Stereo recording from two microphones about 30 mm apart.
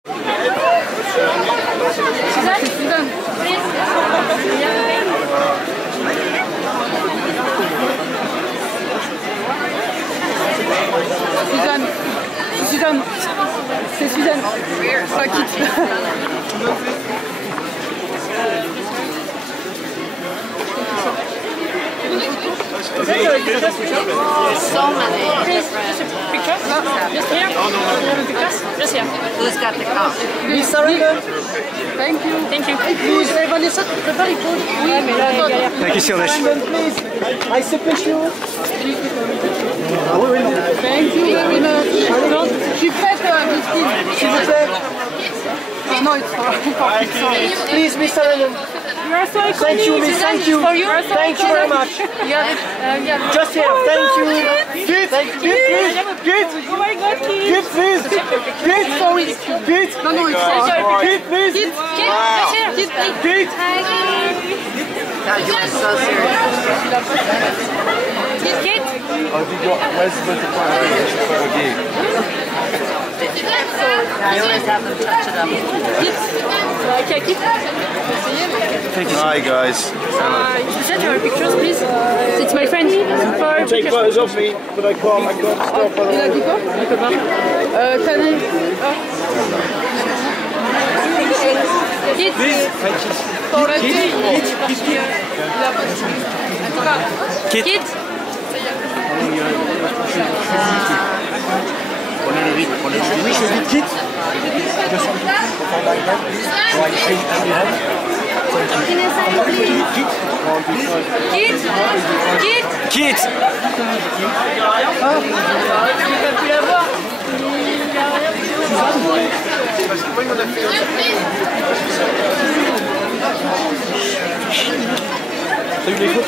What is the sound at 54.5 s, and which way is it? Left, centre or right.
Speech, right.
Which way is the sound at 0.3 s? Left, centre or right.
Centre.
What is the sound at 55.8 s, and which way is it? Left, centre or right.
Speech, right.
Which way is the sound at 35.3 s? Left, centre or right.
Right.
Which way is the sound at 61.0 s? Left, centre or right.
Right.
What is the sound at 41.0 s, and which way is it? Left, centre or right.
Speech, centre.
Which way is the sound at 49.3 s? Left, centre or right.
Right.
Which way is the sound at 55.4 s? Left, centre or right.
Right.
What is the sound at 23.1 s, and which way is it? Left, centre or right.
Speech, centre.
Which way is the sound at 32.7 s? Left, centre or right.
Centre.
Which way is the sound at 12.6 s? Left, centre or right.
Right.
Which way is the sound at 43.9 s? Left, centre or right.
Centre.